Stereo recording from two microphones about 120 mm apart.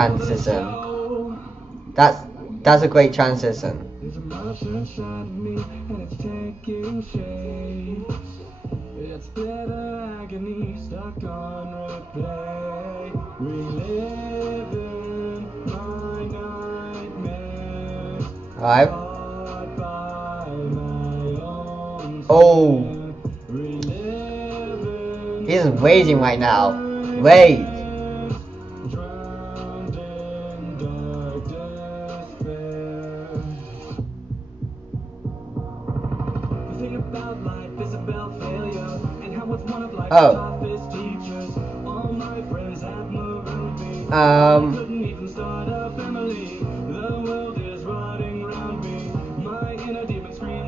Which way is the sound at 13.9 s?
15° left (ahead or behind).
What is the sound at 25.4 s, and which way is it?
Speech, centre (ahead or behind).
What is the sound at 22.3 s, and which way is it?
Speech, centre (ahead or behind).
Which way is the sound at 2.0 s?
Centre (ahead or behind).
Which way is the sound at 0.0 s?
Centre (ahead or behind).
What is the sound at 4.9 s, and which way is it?
Music, 15° left (ahead or behind).